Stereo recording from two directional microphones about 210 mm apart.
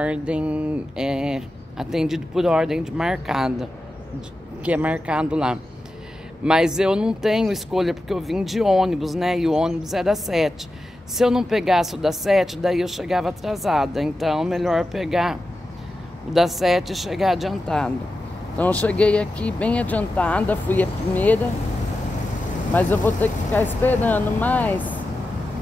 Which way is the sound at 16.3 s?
Centre (ahead or behind).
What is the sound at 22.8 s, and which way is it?
Speech, 10° left (ahead or behind).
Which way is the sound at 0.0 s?
5° right (ahead or behind).